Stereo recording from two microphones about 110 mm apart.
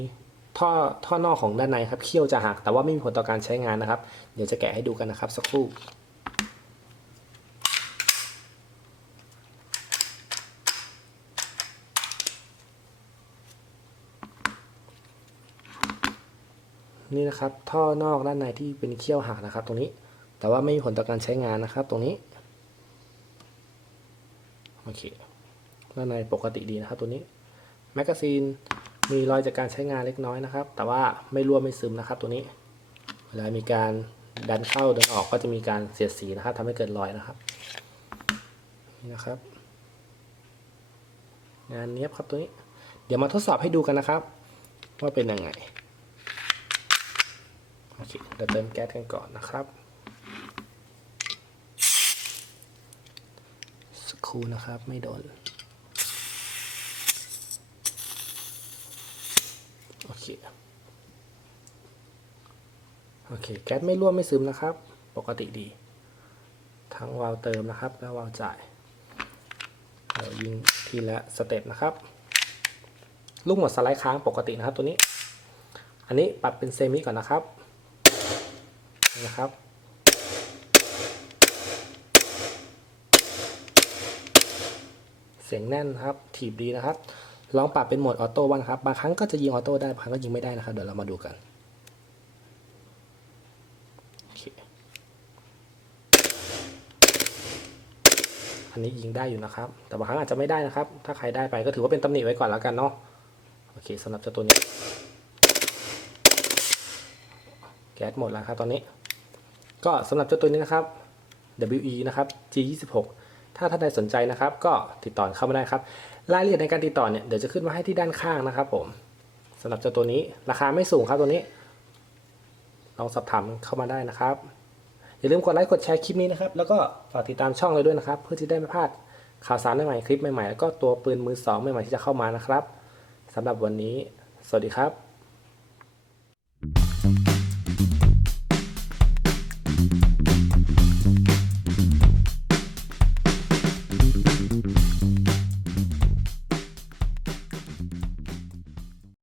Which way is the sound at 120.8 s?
15° right (ahead or behind).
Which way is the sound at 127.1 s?
50° right (ahead or behind).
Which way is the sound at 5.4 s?
5° left (ahead or behind).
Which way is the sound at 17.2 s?
35° right (ahead or behind).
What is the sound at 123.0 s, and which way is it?
Speech, 10° right (ahead or behind).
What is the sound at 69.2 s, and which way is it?
Cap gun, 5° right (ahead or behind).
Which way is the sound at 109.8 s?
40° right (ahead or behind).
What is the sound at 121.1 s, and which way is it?
Speech, 30° right (ahead or behind).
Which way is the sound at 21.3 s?
35° right (ahead or behind).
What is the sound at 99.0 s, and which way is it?
Speech, 30° right (ahead or behind).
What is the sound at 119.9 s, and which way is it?
Speech, 30° right (ahead or behind).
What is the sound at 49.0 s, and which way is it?
Speech, 20° right (ahead or behind).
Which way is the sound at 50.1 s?
Centre (ahead or behind).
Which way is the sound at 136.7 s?
Centre (ahead or behind).